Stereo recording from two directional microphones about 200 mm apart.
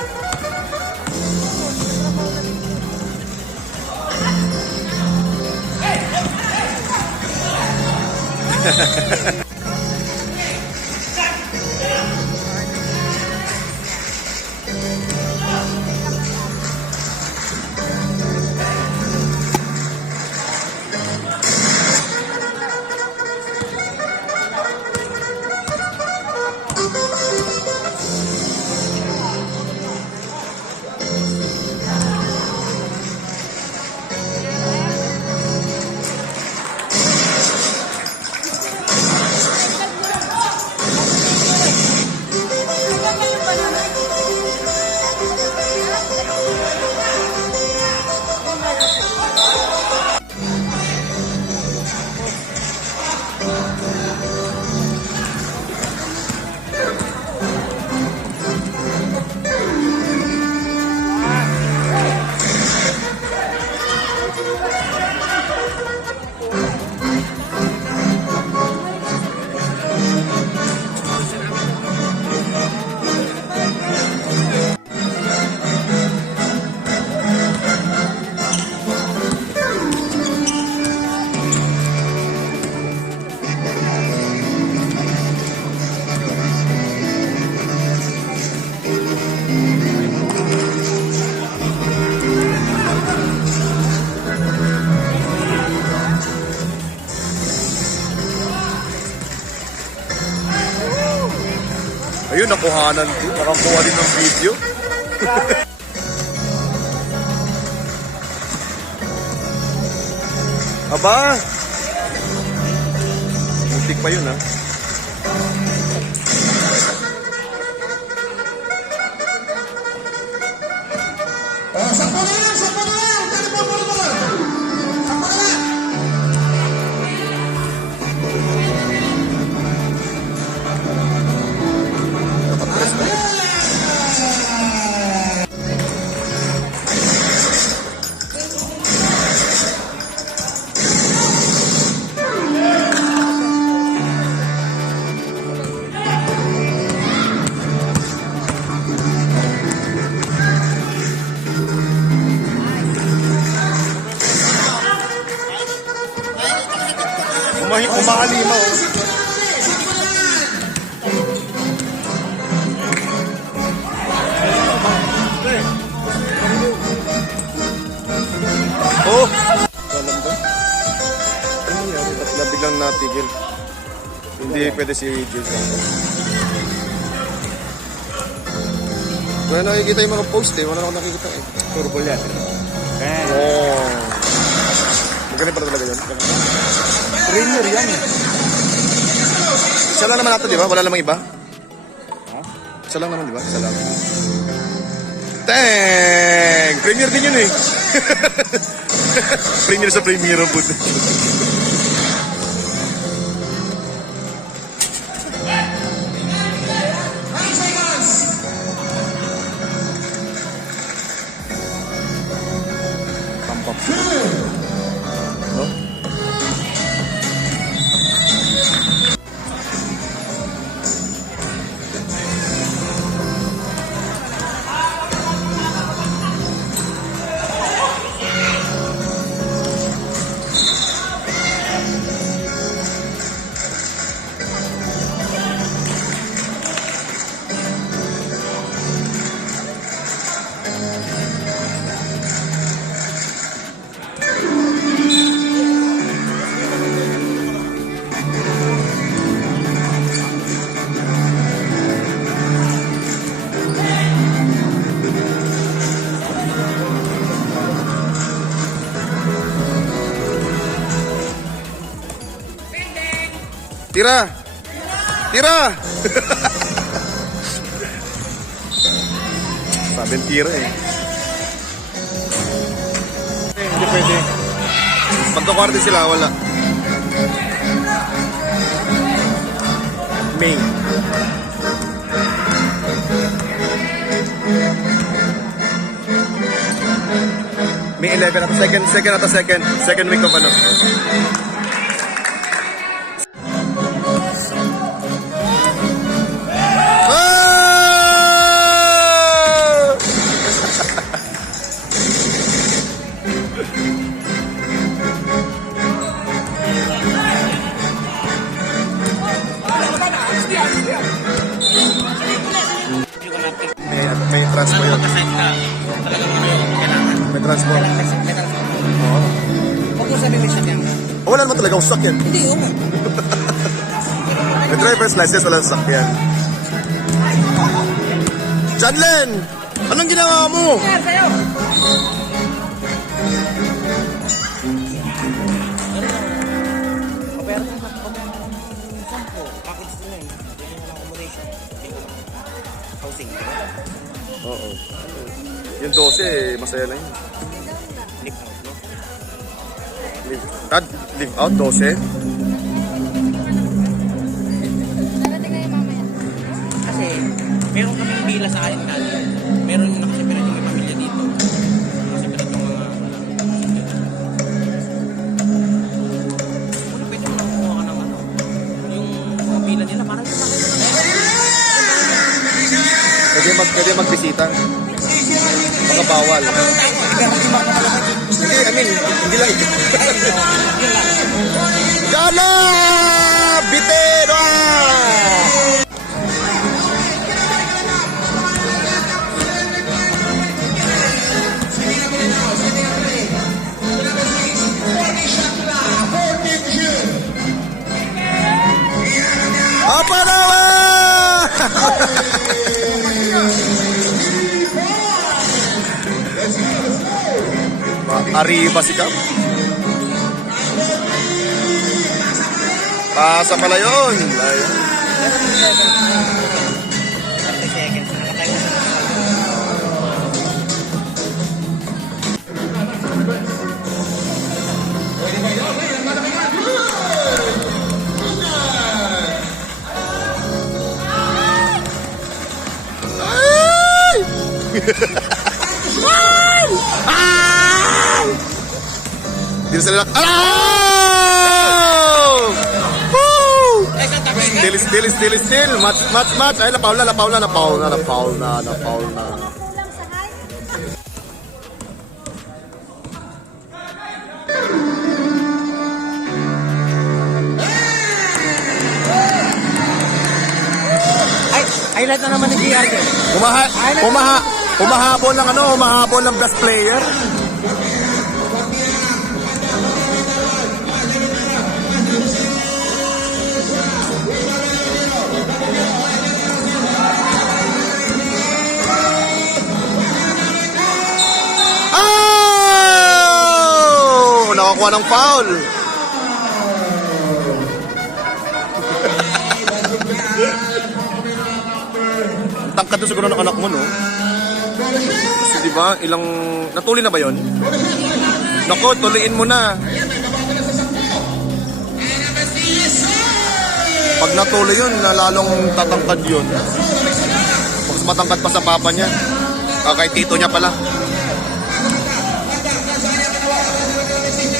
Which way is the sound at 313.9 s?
15° left (ahead or behind).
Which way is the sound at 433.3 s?
Centre (ahead or behind).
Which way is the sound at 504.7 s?
15° left (ahead or behind).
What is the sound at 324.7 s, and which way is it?
Speech, 15° left (ahead or behind).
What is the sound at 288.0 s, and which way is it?
Music, 10° right (ahead or behind).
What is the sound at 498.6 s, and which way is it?
Speech, 10° left (ahead or behind).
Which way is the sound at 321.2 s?
15° left (ahead or behind).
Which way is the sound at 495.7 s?
10° left (ahead or behind).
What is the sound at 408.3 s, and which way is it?
Speech, 5° left (ahead or behind).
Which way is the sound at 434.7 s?
Centre (ahead or behind).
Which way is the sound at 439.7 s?
Centre (ahead or behind).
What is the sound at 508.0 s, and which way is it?
Speech, 5° left (ahead or behind).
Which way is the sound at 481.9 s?
5° right (ahead or behind).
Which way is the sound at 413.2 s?
Centre (ahead or behind).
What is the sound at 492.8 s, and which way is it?
Speech, 5° right (ahead or behind).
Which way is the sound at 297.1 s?
15° left (ahead or behind).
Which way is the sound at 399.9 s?
15° left (ahead or behind).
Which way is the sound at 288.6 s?
15° right (ahead or behind).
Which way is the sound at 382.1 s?
20° right (ahead or behind).